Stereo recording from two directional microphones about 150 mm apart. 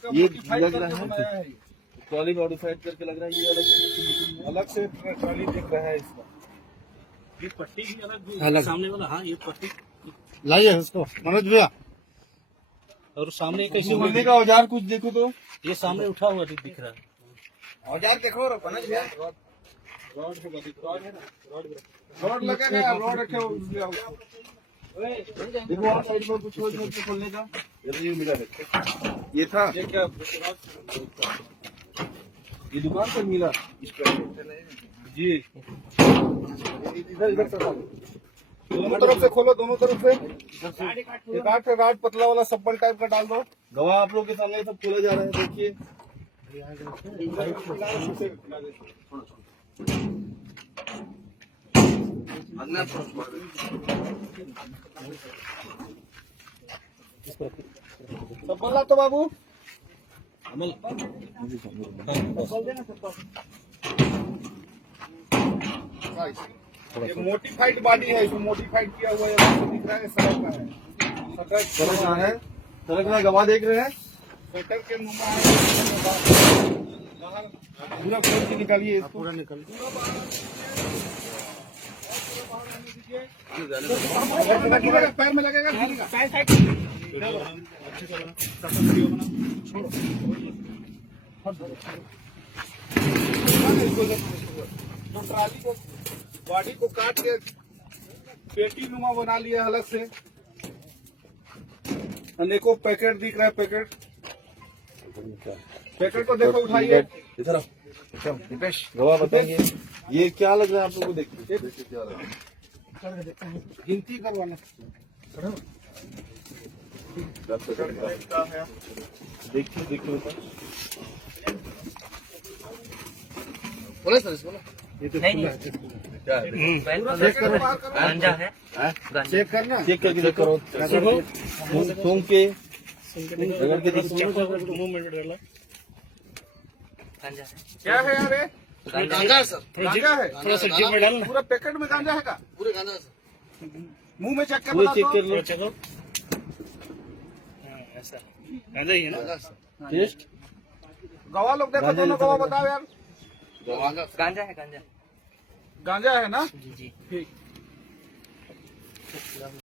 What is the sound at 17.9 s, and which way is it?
Speech, 55° left (ahead or behind).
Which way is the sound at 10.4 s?
45° left (ahead or behind).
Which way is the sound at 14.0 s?
20° right (ahead or behind).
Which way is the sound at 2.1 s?
5° left (ahead or behind).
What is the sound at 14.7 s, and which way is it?
A man's voice, 40° right (ahead or behind).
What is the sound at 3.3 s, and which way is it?
Speech, 35° left (ahead or behind).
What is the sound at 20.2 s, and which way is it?
A man's voice, 35° right (ahead or behind).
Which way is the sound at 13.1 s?
45° right (ahead or behind).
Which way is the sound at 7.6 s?
40° right (ahead or behind).